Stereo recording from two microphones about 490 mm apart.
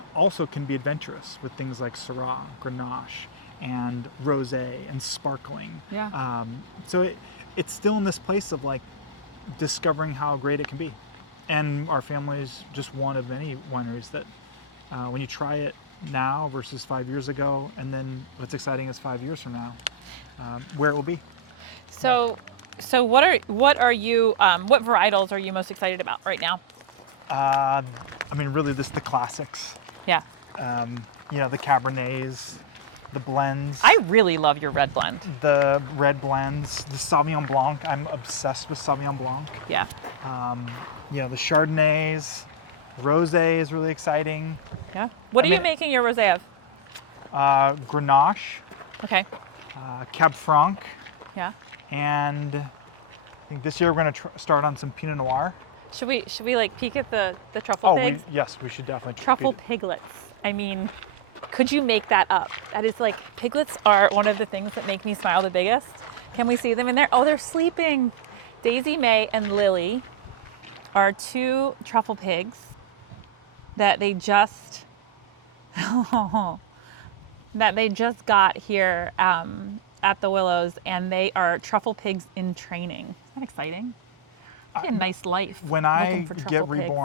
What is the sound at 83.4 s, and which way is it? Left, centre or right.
A woman's voice, right.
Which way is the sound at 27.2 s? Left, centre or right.
Left.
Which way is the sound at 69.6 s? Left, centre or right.
Right.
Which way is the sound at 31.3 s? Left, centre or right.
Left.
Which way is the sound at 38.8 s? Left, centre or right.
Left.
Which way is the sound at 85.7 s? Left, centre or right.
Left.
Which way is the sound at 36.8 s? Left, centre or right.
Left.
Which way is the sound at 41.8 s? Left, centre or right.
Left.